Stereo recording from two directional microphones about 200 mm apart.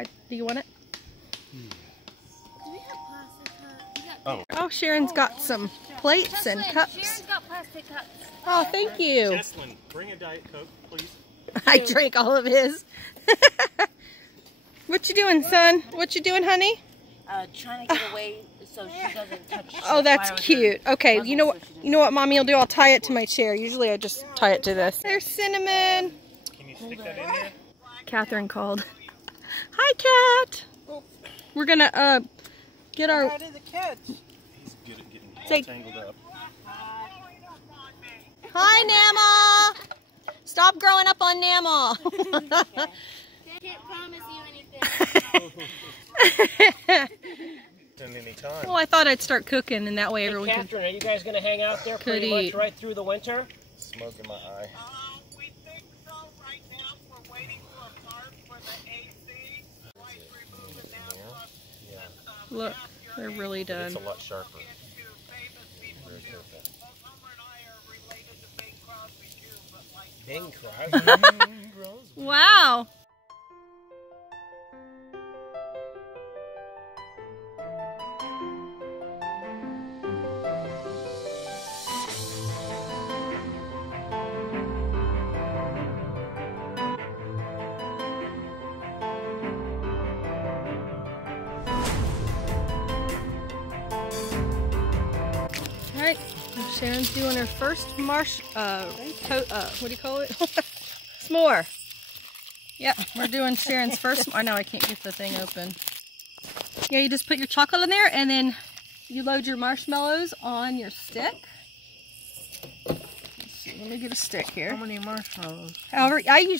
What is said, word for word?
Do you want it? Hmm. Do we have plastic cups? Oh. Oh, Sharon's got some plates Jesslyn, and cups. Sharon's got plastic cups. Oh, thank you. Jesslyn, bring a Diet Coke, please. I drank all of his. What you doing, son? What you doing, honey? Uh, trying to get away so she doesn't touch. Oh, that's cute. Okay, you know what? You know what, Mommy will do? I'll tie it to my chair. Usually, I just tie it to this. There's Cinnamon. Can you stick that in there? Catherine called. Hi, Cat. Oh. We're gonna uh get our. How did the kids? He's good at getting all tangled up. Hi, Nama. Stop growing up on Nama. I can't promise you anything. Any time. Well, I thought I'd start cooking, and that way hey, everyone Catherine, could. Catherine, are you guys gonna hang out there pretty eat. much right through the winter? Smoke in my eye. Uh, we think so. Right now, we're waiting for a part for the A C. Like removing that plus, yeah. um, Look, they're really done. It's a lot sharper. Bing Crosby. Wow. Alright, Sharon's doing her first marsh, uh, to, uh, what do you call it? S'more. Yep, we're doing Sharon's first, I know I can't get the thing open. Yeah, you just put your chocolate in there and then you load your marshmallows on your stick. Let's see, let me get a stick here. How many marshmallows? However, I usually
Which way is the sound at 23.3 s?
15° left (ahead or behind).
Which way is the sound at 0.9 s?
20° right (ahead or behind).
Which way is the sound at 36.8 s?
30° left (ahead or behind).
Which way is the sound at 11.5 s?
10° left (ahead or behind).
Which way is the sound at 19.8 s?
Centre (ahead or behind).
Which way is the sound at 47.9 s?
15° right (ahead or behind).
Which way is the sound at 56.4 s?
20° left (ahead or behind).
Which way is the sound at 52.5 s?
25° left (ahead or behind).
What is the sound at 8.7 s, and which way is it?
A woman's voice, 25° left (ahead or behind).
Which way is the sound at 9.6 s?
25° right (ahead or behind).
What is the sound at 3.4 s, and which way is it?
Music, 50° right (ahead or behind).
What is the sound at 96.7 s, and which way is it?
Speech, 15° left (ahead or behind).